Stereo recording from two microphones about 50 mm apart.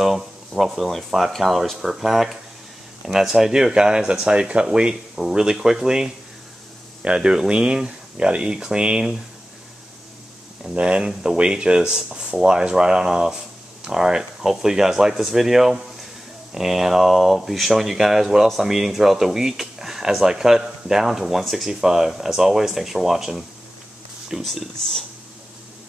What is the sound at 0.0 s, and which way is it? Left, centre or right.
Speech, centre.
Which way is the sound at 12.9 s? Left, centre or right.
Centre.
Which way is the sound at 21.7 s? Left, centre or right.
Centre.